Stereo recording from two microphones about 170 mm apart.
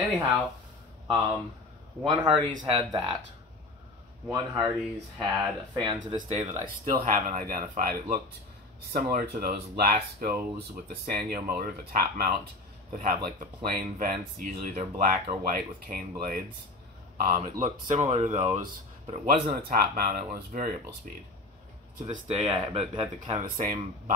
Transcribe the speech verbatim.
Anyhow, um, one Hardee's had that. One Hardee's had a fan to this day that I still haven't identified. It looked similar to those Lascos with the Sanyo motor, the top mount, that have like the plain vents. Usually they're black or white with cane blades. Um, it looked similar to those, but it wasn't a top mount, it was variable speed. To this day, I but it had the kind of the same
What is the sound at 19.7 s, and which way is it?
Speech, 60° right (ahead or behind).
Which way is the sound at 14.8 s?
50° right (ahead or behind).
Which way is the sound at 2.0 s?
30° right (ahead or behind).